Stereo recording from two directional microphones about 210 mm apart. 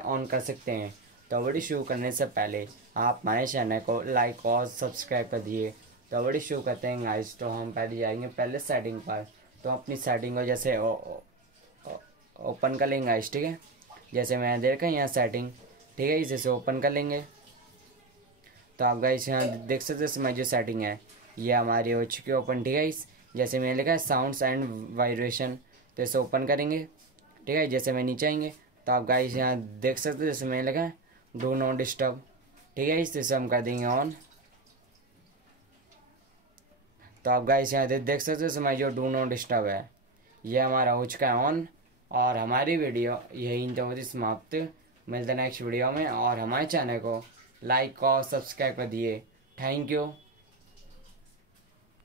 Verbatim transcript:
On कर सकते हैं। तो वीडियो शुरू करने से पहले आप हमारे चैनल को लाइक और सब्सक्राइब कर दिए। तो वीडियो शुरू करते हैं गाइस। तो हम पहले जाएंगे पहले सेटिंग पर। तो अपनी सेटिंग को जैसे ओ, ओ, ओपन कर लेंगे गाइस, ठीक है। जैसे मैंने देखा यहाँ सेटिंग, ठीक है, इसे ओपन कर लेंगे। तो आप गाइस यहाँ देख सकते हैं हमारी जो सेटिंग है ये हमारी हो चुकी है ओपन, ठीक है। इस जैसे मैंने लिखा है साउंड्स एंड वाइब्रेशन, तो इसे ओपन करेंगे, ठीक है। जैसे मैं नीचे आएंगे तो आप गाइस यहाँ देख सकते हो जैसे मैंने लिखा है डू नॉट डिस्टर्ब, ठीक है। इसे हम कर देंगे ऑन। तो आप गाइस यहाँ देख सकते हो हमारी जो डू नॉट डिस्टर्ब है ये हमारा हो चुका है ऑन। और हमारी वीडियो यही तो होती समाप्त। मिलते हैं नेक्स्ट वीडियो में और हमारे चैनल को लाइक और सब्सक्राइब कर दिए। Thank you.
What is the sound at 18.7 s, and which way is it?
Speech, 45° right (ahead or behind).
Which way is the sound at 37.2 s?
40° right (ahead or behind).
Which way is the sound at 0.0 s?
40° right (ahead or behind).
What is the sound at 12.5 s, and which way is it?
Speech, 45° right (ahead or behind).